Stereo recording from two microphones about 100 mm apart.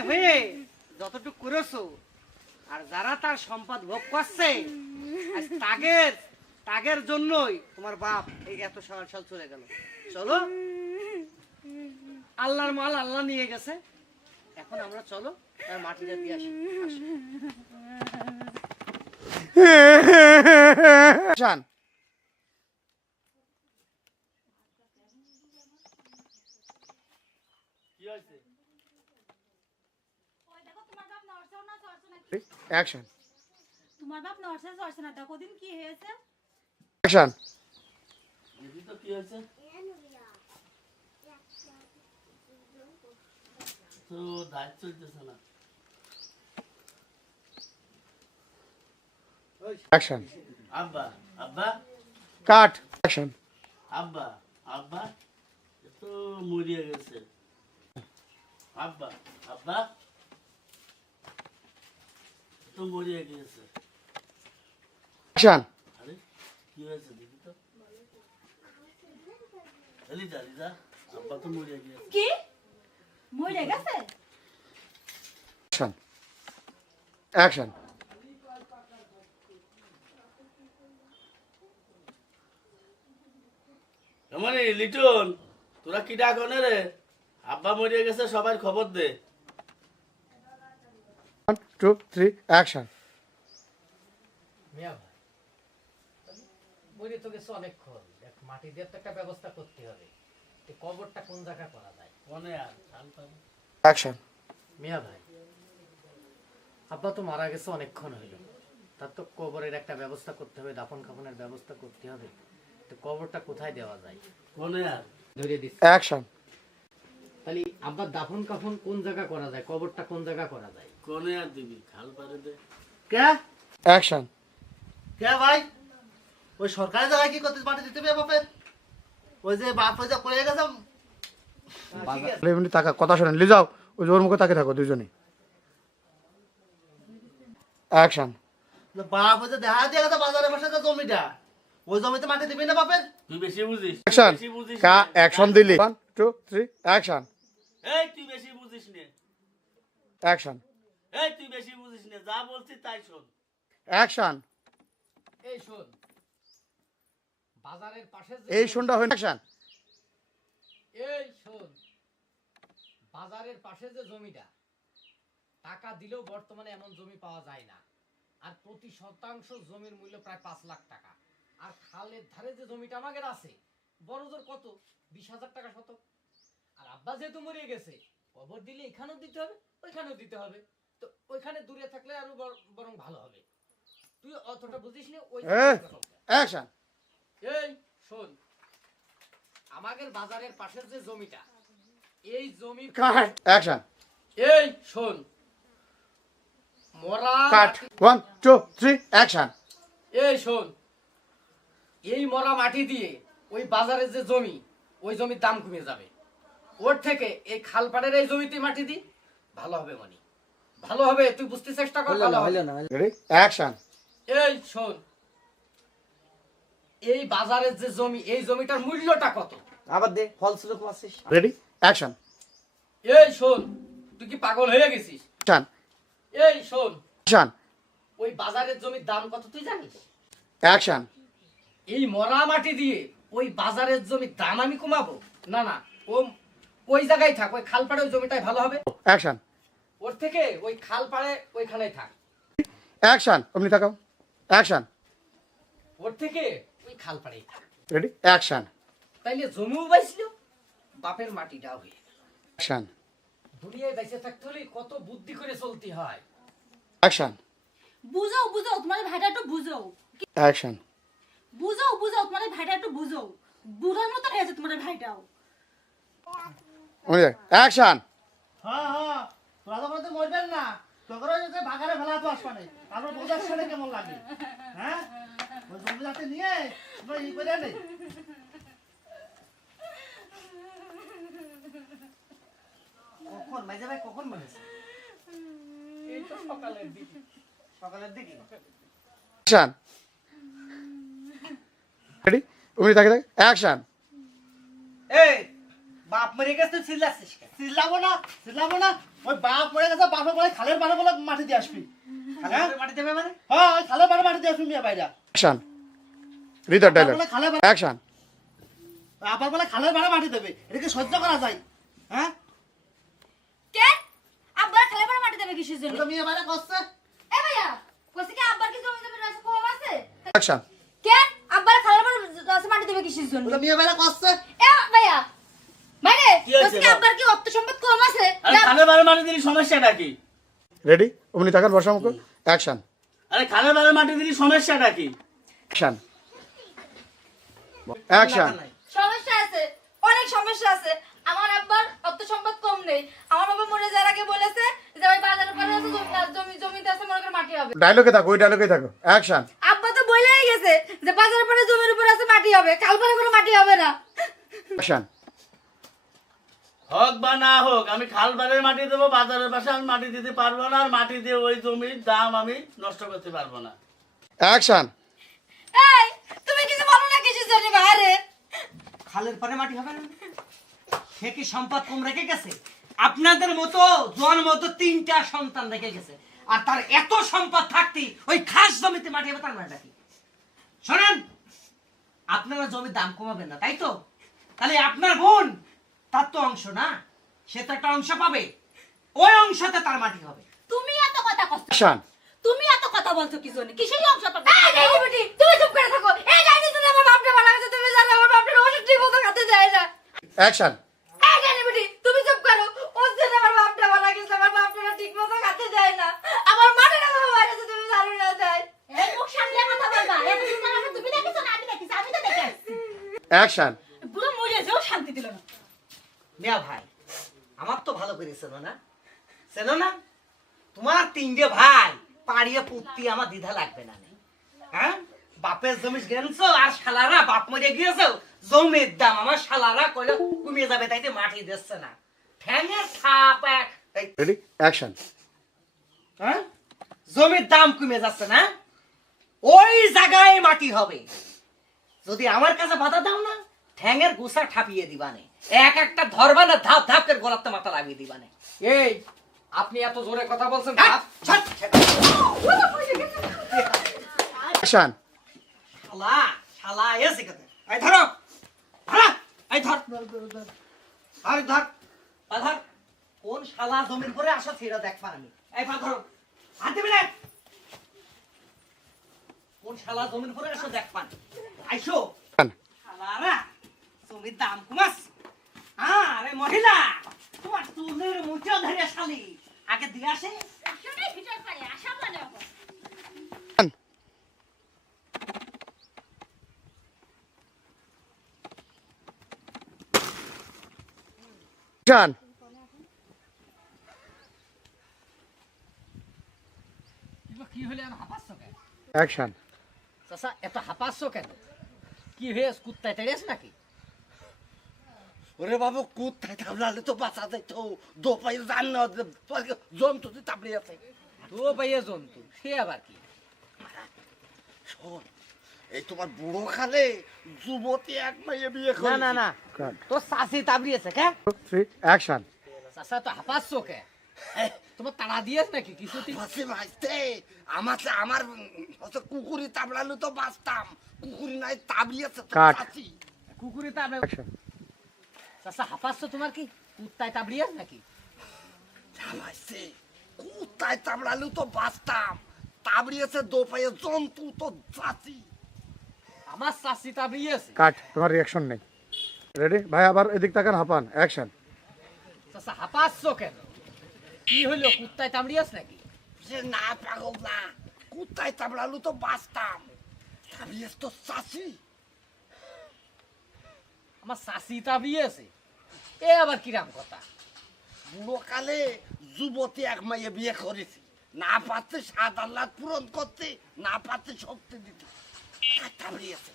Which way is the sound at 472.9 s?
Centre (ahead or behind).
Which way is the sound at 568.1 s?
Centre (ahead or behind).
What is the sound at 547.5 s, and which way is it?
A man's voice, 10° right (ahead or behind).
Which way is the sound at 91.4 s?
5° right (ahead or behind).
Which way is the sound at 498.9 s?
10° right (ahead or behind).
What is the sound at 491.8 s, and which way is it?
A man's voice, 15° right (ahead or behind).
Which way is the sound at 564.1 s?
Centre (ahead or behind).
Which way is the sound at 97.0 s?
Centre (ahead or behind).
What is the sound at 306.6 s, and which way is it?
A woman's voice, 5° right (ahead or behind).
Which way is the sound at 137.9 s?
10° right (ahead or behind).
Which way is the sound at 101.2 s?
5° right (ahead or behind).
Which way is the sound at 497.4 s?
Centre (ahead or behind).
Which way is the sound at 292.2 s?
5° right (ahead or behind).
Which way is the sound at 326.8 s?
Centre (ahead or behind).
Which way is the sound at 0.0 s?
15° left (ahead or behind).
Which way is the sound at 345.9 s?
5° right (ahead or behind).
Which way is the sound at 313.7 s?
Centre (ahead or behind).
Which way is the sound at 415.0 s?
5° left (ahead or behind).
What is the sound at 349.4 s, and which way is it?
A woman's voice, centre (ahead or behind).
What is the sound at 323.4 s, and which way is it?
Speech, 15° right (ahead or behind).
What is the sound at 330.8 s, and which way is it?
A woman's voice, 10° right (ahead or behind).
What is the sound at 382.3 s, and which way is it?
Speech, centre (ahead or behind).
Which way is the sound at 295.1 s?
5° right (ahead or behind).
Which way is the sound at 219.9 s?
35° left (ahead or behind).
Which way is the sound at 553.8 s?
10° left (ahead or behind).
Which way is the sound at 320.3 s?
10° right (ahead or behind).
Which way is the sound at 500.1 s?
Centre (ahead or behind).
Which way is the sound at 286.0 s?
Centre (ahead or behind).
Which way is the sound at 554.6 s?
15° left (ahead or behind).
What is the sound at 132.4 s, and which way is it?
Speech, 5° right (ahead or behind).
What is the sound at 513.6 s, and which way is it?
Dog, 5° right (ahead or behind).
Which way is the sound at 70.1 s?
Centre (ahead or behind).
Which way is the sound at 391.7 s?
Centre (ahead or behind).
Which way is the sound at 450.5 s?
Centre (ahead or behind).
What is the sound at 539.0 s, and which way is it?
A man's voice, centre (ahead or behind).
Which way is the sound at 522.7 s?
Centre (ahead or behind).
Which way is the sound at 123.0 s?
20° right (ahead or behind).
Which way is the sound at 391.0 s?
15° left (ahead or behind).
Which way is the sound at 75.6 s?
15° right (ahead or behind).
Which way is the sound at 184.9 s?
Centre (ahead or behind).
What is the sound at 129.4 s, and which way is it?
Speech, 5° right (ahead or behind).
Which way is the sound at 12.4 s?
15° left (ahead or behind).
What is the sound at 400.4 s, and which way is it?
Speech, 5° right (ahead or behind).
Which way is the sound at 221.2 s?
Centre (ahead or behind).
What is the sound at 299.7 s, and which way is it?
A woman's voice, centre (ahead or behind).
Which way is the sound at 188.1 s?
Centre (ahead or behind).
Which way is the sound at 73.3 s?
Centre (ahead or behind).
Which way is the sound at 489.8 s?
30° right (ahead or behind).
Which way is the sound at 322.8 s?
5° right (ahead or behind).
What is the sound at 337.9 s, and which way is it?
A woman's voice, centre (ahead or behind).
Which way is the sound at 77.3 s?
10° right (ahead or behind).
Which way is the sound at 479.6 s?
5° right (ahead or behind).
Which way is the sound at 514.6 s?
Centre (ahead or behind).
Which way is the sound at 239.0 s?
10° right (ahead or behind).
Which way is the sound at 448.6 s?
40° left (ahead or behind).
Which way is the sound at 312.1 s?
Centre (ahead or behind).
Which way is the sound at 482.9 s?
Centre (ahead or behind).